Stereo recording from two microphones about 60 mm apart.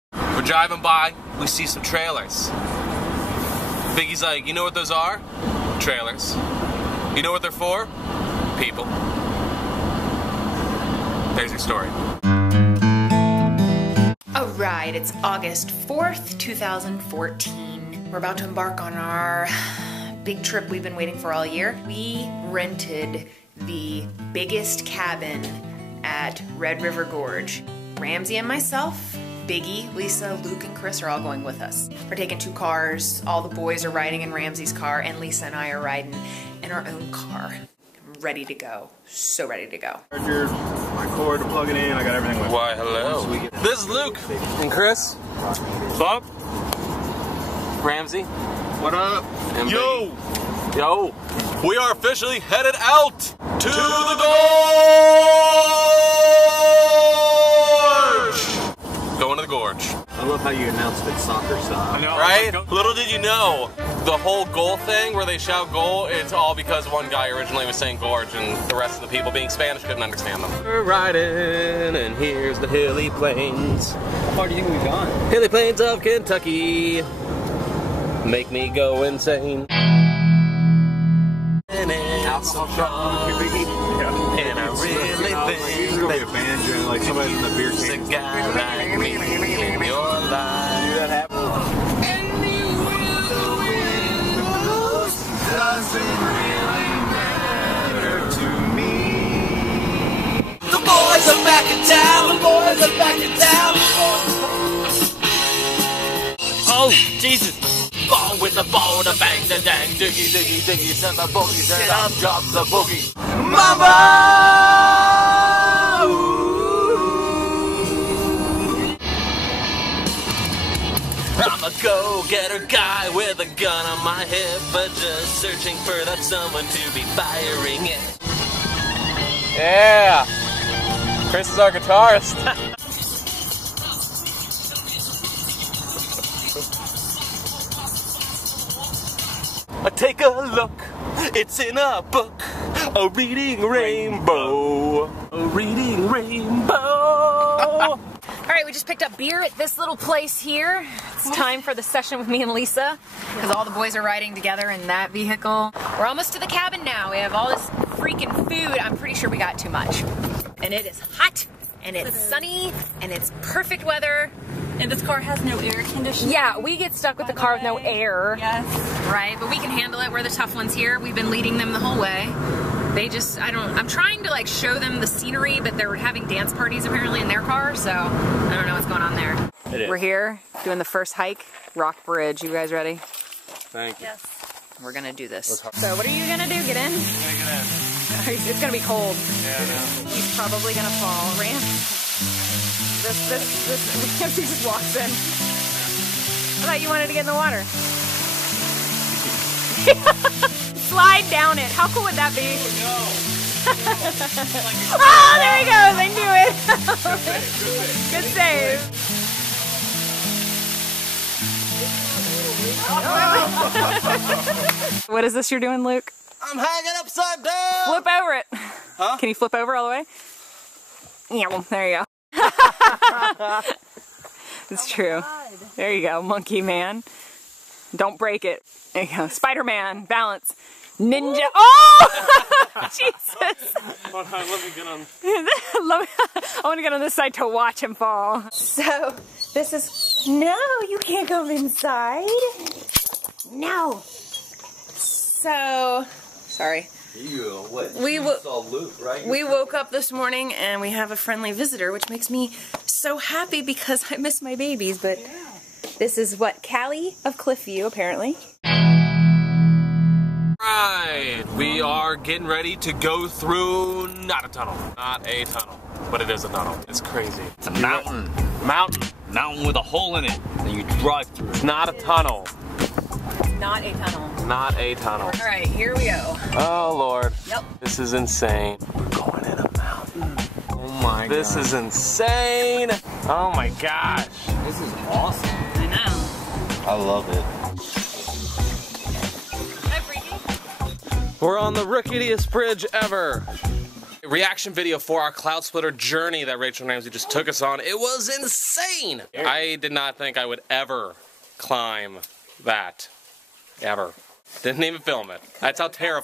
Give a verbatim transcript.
We're driving by, we see some trailers. Biggie's like, you know what those are? Trailers. You know what they're for? People. There's your story. Alright, it's August fourth, two thousand fourteen. We're about to embark on our big trip we've been waiting for all year. We rented the biggest cabin at Red River Gorge. Ramsey and myself, Biggie, Lisa, Luke, and Chris are all going with us. We're taking two cars, all the boys are riding in Ramsey's car, and Lisa and I are riding in our own car. I'm ready to go. So ready to go. My cord to plug it in, I got everything with me. Why, hello. This is Luke. And Chris. Bob. Ramsey. What up? And Yo! Biggie. Yo! We are officially headed out to, to the gorge! Going to the gorge. I love how you announced it soccer style. I know. Right? Like, little did you know, the whole goal thing where they shout goal, it's all because one guy originally was saying gorge and the rest of the people being Spanish couldn't understand them. We're riding and here's the hilly plains. How far do you think we've gone? Hilly plains of Kentucky. Make me go insane. Alcohol shot. Yeah. And I really think that a banjo, like somebody in the beer can. A guy like me in your life. That happens. And you will win the most. Doesn't really matter to me. The boys are back in town. The boys are back in town. Oh, Jesus. Ball with the ball, the bang, the dang, diggy, diggy, diggy, send the boogies, and I'll drop the boogie. Mama! I'm a go-getter guy with a gun on my hip, but just searching for that someone to be firing it. Yeah! Chris is our guitarist. Take a look, it's in a book, a reading rainbow, a reading rainbow. All right, we just picked up beer at this little place here. It's time for the session with me and Lisa, because all the boys are riding together in that vehicle. We're almost to the cabin now. We have all this freaking food. I'm pretty sure we got too much. And it is hot. and it's sunny and it's perfect weather. And this car has no air conditioning. Yeah, we get stuck with the car with no air. Yes. Right, but we can handle it. We're the tough ones here. We've been leading them the whole way. They just, I don't, I'm trying to like show them the scenery, but they're having dance parties apparently in their car, so I don't know what's going on there. It is. We're here doing the first hike, Rock Bridge. You guys ready? Thank you. Yes. We're gonna do this. So what are you gonna do? Get in? I'm gonna get in. It's gonna be cold. Yeah, I know. He's probably gonna fall. Ram. This, this, this, Ramsey just walks in. I thought you wanted to get in the water. Slide down it. How cool would that be? Oh, no. Oh, there he goes. I knew it. Good save. Good save. What is this you're doing, Luke? I'm hanging upside down. Flip over it. Huh? Can you flip over all the way? Yeah, there you go. It's oh true. There you go, monkey man. Don't break it. There you go. Spider-Man, balance. Ninja. Oh! Jesus. Hold on, let me get on. let me, I want to get on this side to watch him fall. So, this is... No, you can't come inside. No. So, sorry. You, what? We wo saw Luke, right? We woke up this morning and we have a friendly visitor, which makes me so happy because I miss my babies. But yeah. This is what Callie of Cliffview, apparently. Right, we are getting ready to go through not a tunnel, not a tunnel, but it is a tunnel. It's crazy. It's a mountain, mountain, mountain with a hole in it that you drive through. It's not a tunnel. Not a tunnel. Not a tunnel. All right, here we go. Oh Lord. Yep. This is insane. We're going in a mountain. Oh my god. This is insane. Oh my gosh. This is awesome. I know. I love it. We're on the ricketiest bridge ever. A reaction video for our Cloud Splitter journey that Rachel and Ramsey just took us on. It was insane. I did not think I would ever climb that. Ever. Didn't even film it. That's how terrifying.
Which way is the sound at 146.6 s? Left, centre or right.
Right.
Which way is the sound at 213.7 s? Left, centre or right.
Centre.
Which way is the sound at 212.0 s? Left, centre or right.
Centre.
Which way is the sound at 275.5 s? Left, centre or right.
Centre.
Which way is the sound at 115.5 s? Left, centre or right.
Centre.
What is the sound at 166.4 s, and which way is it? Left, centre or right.
A woman's voice, left.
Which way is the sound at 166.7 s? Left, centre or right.
Left.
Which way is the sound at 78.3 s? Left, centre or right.
Centre.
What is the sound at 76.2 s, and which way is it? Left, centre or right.
Speech, centre.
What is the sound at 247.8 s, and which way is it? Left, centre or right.
Speech, centre.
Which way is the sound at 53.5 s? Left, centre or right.
Centre.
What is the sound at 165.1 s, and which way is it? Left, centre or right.
Speech, right.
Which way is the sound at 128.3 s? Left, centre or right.
Left.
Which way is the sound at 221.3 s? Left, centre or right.
Centre.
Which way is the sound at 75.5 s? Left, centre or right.
Right.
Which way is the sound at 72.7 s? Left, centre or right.
Right.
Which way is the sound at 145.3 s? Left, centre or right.
Left.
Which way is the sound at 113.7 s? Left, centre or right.
Centre.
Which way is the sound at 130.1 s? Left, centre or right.
Left.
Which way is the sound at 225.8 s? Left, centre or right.
Centre.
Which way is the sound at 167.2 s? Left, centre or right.
Left.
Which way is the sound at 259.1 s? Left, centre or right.
Centre.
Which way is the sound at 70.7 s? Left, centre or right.
Centre.